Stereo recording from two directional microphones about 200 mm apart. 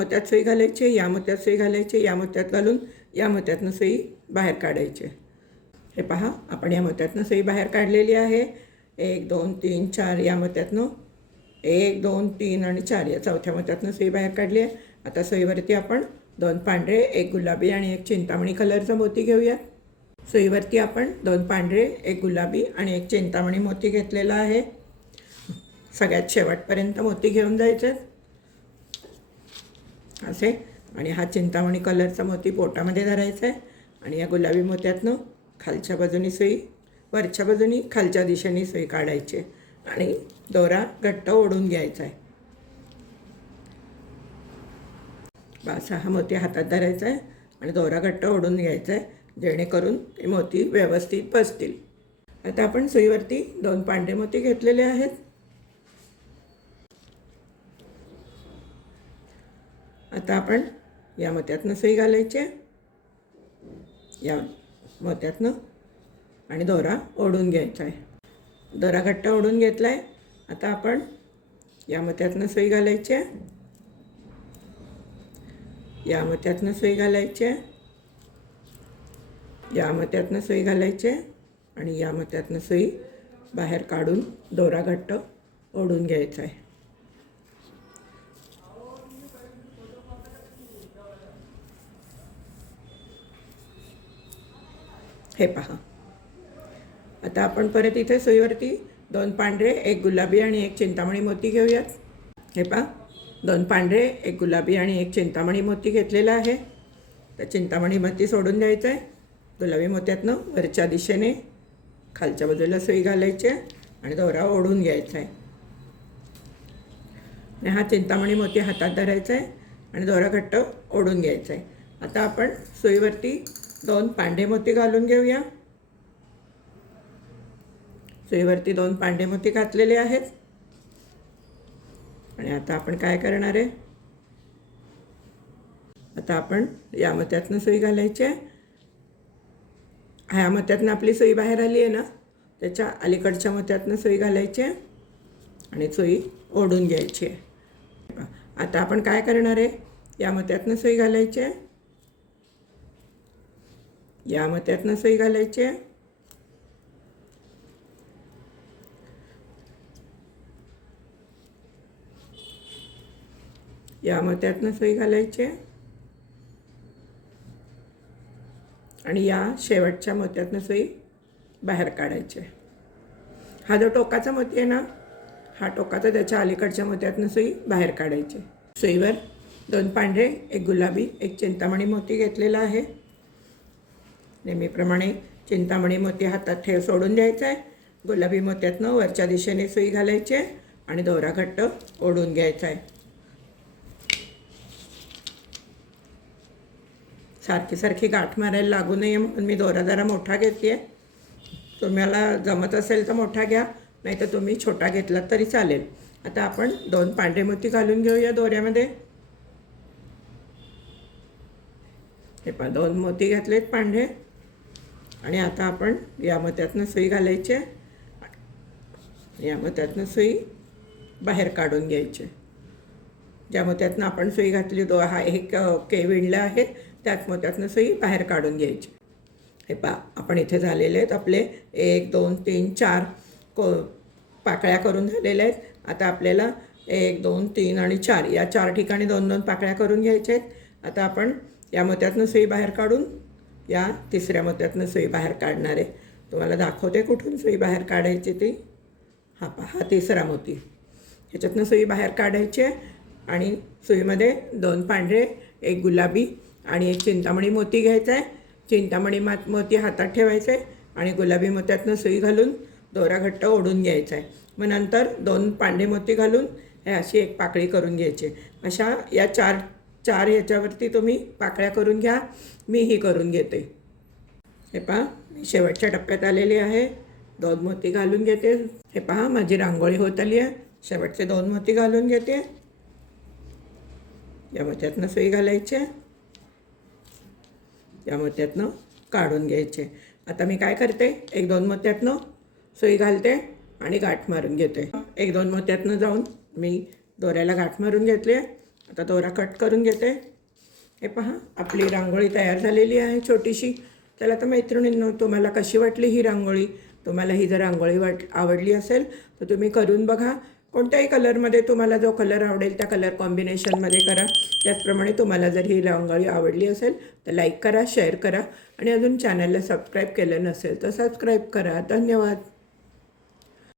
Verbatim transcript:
मोत्यात सुई घालायची, या मोत्यात सुई घालायची, या मोत्यात घालून या मोत्यातनं सुई बाहेर काढायची. हे पहा, आपण या मोत्यातनं सुई बाहेर काढलेली आहे. एक दोन तीन चार या मोत्यातनं, एक दोन तीन आणि चार या चौथ्या मोत्यातनं सुई बाहेर काढली आहे. आता सुईवरती आपण दोन पांढरे, एक गुलाबी आणि एक चिंतामणी कलरचा मोती घेऊया. सुईवरती आपण दोन पांढरे, एक गुलाबी आणि एक चिंतामणी मोती घेतलेला आहे. सगळ्यात शेवटपर्यंत मोती घेऊन जायचे असे. आणि हा चिंतामणी कलरचा मोती बोटामध्ये धरायचा आहे आणि या गुलाबी मोत्यातनं खालच्या बाजूनी सुई, वरच्या बाजूनी खालच्या दिशेने सुई काढायची आणि दोरा घट्ट ओढून घ्यायचा आहे. बस हा मोती हातात धरायचा आहे आणि दोरा घट्ट ओढून घ्यायचा आहे, जेणेकरून ते मोती व्यवस्थित बसतील. आता आपण सुईवरती दोन पांढरे मोती घेतलेले आहेत. आता आपण या मोत्यातनं सुई घालायची, या मोत्यातनं, आणि दोरा ओढून घ्यायचा आहे. दोरा घट्ट ओढून घेतला आहे. आता आपण या मोत्यातनं सुई घालायची, या मोत्यातनं सुई घालायची, या मोत्यातनं सुई घालायची आणि या मोत्यातनं सुई बाहेर काढून दोरा घट्ट ओढून घ्यायचा आहे. हे पहा, आता आपण परत इथे सुईवरती दोन पांढरे, एक गुलाबी आणि एक चिंतामणी मोती घेऊयात. हे पहा, दोन पांढरे, एक गुलाबी आणि एक चिंतामणी मोती घेतलेला आहे. तर चिंतामणी मोती सोडून द्यायचं आहे. गुलाबी मोत्यातनं वरच्या दिशेने खालच्या बाजूला सुई घालायची आणि दोरा ओढून घ्यायचा आहे. आणि हा चिंतामणी मोती हातात धरायचा आहे आणि दोरा घट्ट ओढून घ्यायचा आहे. आता आपण सुईवरती दोन पांढरे मोती घालून घेऊया. सुईवरती दोन पांढरे मोती घातलेले आहेत. आणि आता आपण काय करणार आहे, आता आपण या मोत्यातनं सुई घालायची आहे. ह्या मोत्यातनं आपली सुई बाहेर आली आहे ना, त्याच्या अलीकडच्या मोत्यातनं सुई घालायची आहे आणि सुई ओढून घ्यायची आहे. आता आपण काय करणार आहे, या मोत्यातनं सुई घालायची आहे, या मोत्यातनं सुई घालायची आहे, या मोत्यातनं सुई घालायची आहे आणि या शेवटच्या मोत्यातनं सुई बाहेर काढायची. हा जो टोकाचा मोती आहे ना, हा टोकाचा त्याच्या अलीकडच्या मोत्यातनं सुई बाहेर काढायची. सुईवर दोन पांढरे, एक गुलाबी, एक चिंतामणी मोती घेतलेला आहे. नेहमीप्रमाणे चिंतामणी मोती हातात ठेव सोडून द्यायचा आहे. गुलाबी मोत्यातनं वरच्या दिशेने सुई घालायची आहे आणि दोरा घट्ट ओढून घ्यायचा आहे. सारखी सारखी गाठ मारायला लागू नये म्हणून मी दोरा जरा मोठा घेते आहे. तुम्हाला जमत असेल तर मोठा घ्या, नाही तर तुम्ही छोटा घेतलात तरी चालेल. आता आपण दोन पांढरे मोती घालून घेऊया दोऱ्यामध्ये. हे पहा, दोन मोती घातलेत पांढरे आणि आता आपण या मोत्यातनं सुई घालायची आहे. या मोत्यातनं सुई बाहेर काढून घ्यायची. ज्या मोत्यातनं आपण सुई घातली दो हा एक के विणलं आहे त्याच मोत्यातनं सुई बाहेर काढून घ्यायची. हे पहा, आपण इथे झालेले आहेत आपले एक दोन तीन चार को पाकळ्या करून झालेल्या आहेत. आता आपल्याला एक दोन तीन आणि चार या चार ठिकाणी दोन दोन पाकळ्या करून घ्यायच्या आहेत. आता आपण या मोत्यातनं सुई बाहेर काढून या तिसऱ्या मोत्यातनं सुई बाहेर काढणार आहे. तुम्हाला दाखवते कुठून सुई बाहेर काढायची ती. हा पहा, हा तिसरा मोती. ह्याच्यातनं सुई बाहेर काढायची आहे आणि सुईमध्ये दोन पांढरे, एक गुलाबी आणि एक चिंतामणी मोती घ्यायचा आहे. चिंतामणी मात मोती हातात ठेवायचं आहे आणि गुलाबी मोत्यातनं सुई घालून दोरा घट्ट ओढून घ्यायचा आहे. मग नंतर दोन पांढरे मोती घालून हे अशी एक पाकळी करून घ्यायची. अशा या चार चार ह्याच्यावरती तुम्ही पाकळ्या करून घ्या. मी ही करून घेते. हे पहा, मी शेवटच्या टप्प्यात आलेली आहे. दोन मोती घालून घेते. हे पहा, माझी रांगोळी होत आली आहे. शेवटचे दोन मोती घालून घेते. या मोत्यातनं सुई घालायची, या मोत्यातनं काढून घ्यायचे. आता मी काय करते, एक दोन मोत्यातनं सुई घालते आणि गाठ मारून घेते. एक दोन मोत्यातनं जाऊन मी दोऱ्याला गाठ मारून घेतले. आता दोरा कट करून घेते. हे पहा, आपली रांगोळी तयार झालेली आहे छोटीशी. चला तर मैत्रिणींनो, तुम्हाला कशी वाटली ही रांगोळी? तुम्हाला ही जर रांगोळी वाट आवडली असेल तर तुम्ही करून बघा. कोणत्याही कलरमध्ये तुम्हाला जो कलर आवडेल त्या कलर कॉम्बिनेशनमध्ये करा. त्याचप्रमाणे तुम्हाला जर ही रांगोळी आवडली असेल तर लाईक करा, शेअर करा आणि अजून चॅनलला सबस्क्राईब केलं नसेल तर सबस्क्राईब करा. धन्यवाद.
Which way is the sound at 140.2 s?
50° left (ahead or behind).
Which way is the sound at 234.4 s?
50° left (ahead or behind).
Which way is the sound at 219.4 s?
55° left (ahead or behind).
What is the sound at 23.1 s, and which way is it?
Speech, 55° left (ahead or behind).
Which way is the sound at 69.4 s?
50° left (ahead or behind).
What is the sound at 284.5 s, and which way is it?
Speech, 55° left (ahead or behind).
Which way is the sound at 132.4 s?
50° left (ahead or behind).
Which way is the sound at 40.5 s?
55° left (ahead or behind).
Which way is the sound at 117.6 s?
55° left (ahead or behind).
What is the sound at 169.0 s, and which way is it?
Speech, 50° left (ahead or behind).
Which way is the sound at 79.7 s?
50° left (ahead or behind).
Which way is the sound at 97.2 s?
50° left (ahead or behind).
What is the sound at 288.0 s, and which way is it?
Speech, 55° left (ahead or behind).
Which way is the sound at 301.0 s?
50° left (ahead or behind).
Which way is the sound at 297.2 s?
55° left (ahead or behind).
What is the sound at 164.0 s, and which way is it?
Speech, 50° left (ahead or behind).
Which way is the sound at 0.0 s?
55° left (ahead or behind).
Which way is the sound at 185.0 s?
55° left (ahead or behind).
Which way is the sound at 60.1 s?
55° left (ahead or behind).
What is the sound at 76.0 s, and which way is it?
Speech, 55° left (ahead or behind).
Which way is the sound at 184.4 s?
55° left (ahead or behind).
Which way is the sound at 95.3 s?
50° left (ahead or behind).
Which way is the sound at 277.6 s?
50° left (ahead or behind).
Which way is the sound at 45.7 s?
55° left (ahead or behind).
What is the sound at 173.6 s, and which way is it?
Speech, 50° left (ahead or behind).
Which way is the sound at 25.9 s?
55° left (ahead or behind).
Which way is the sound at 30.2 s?
50° left (ahead or behind).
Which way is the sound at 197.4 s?
55° left (ahead or behind).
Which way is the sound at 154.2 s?
50° left (ahead or behind).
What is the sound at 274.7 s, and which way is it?
Speech, 55° left (ahead or behind).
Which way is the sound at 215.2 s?
55° left (ahead or behind).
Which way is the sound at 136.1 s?
55° left (ahead or behind).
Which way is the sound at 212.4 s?
50° left (ahead or behind).